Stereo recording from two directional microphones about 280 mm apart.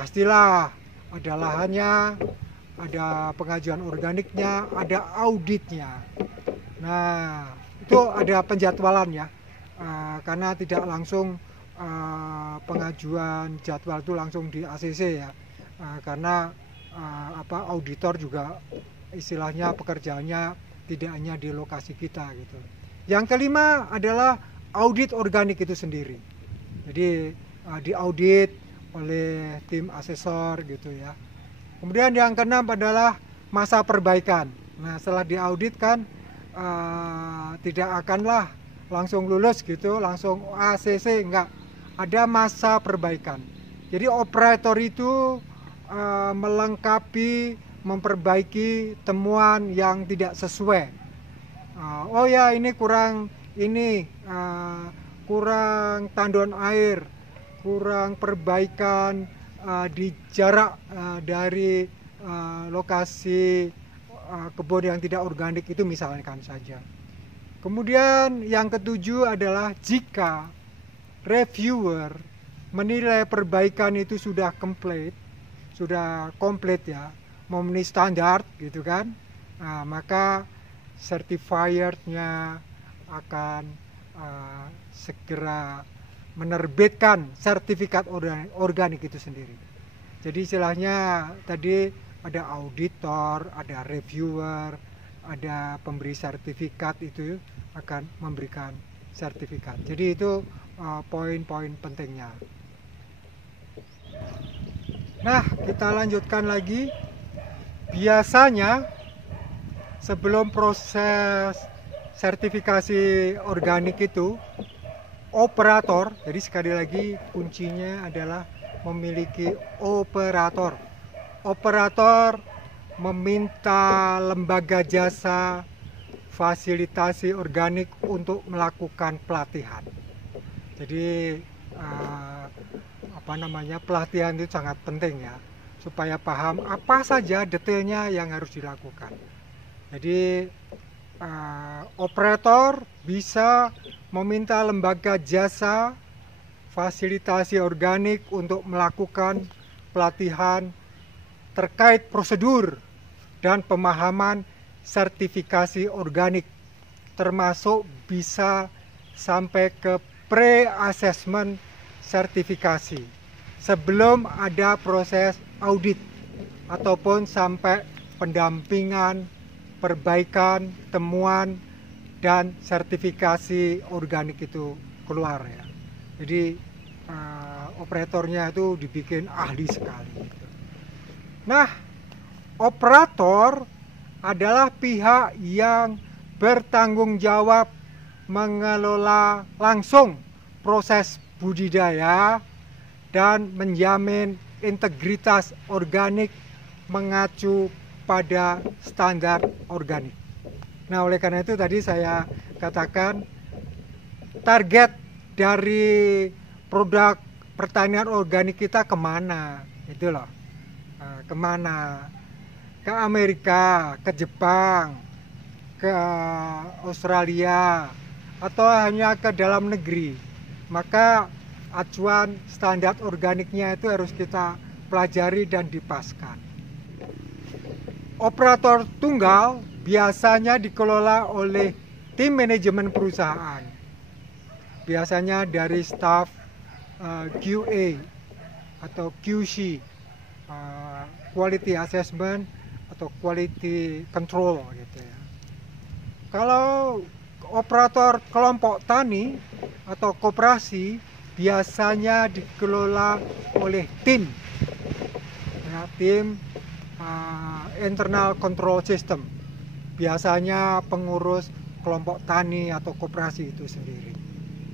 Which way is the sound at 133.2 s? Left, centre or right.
Centre.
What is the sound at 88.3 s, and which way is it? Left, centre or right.
Speech, centre.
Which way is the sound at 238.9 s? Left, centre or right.
Centre.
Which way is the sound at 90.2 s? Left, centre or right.
Centre.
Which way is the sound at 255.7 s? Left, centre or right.
Centre.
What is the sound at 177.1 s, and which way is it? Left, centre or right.
Speech, centre.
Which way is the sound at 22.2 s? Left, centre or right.
Centre.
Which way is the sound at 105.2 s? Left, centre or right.
Centre.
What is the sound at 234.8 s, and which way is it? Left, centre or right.
Speech, centre.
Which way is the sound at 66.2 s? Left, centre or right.
Centre.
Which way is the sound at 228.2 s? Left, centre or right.
Centre.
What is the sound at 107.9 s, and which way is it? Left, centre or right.
Speech, centre.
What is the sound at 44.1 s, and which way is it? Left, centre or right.
Speech, centre.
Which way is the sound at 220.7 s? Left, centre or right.
Centre.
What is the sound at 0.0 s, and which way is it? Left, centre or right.
Speech, centre.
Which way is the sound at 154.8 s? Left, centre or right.
Centre.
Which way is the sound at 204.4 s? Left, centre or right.
Centre.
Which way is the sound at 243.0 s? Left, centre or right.
Centre.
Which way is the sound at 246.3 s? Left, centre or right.
Centre.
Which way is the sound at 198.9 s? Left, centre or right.
Centre.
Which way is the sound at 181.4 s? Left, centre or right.
Centre.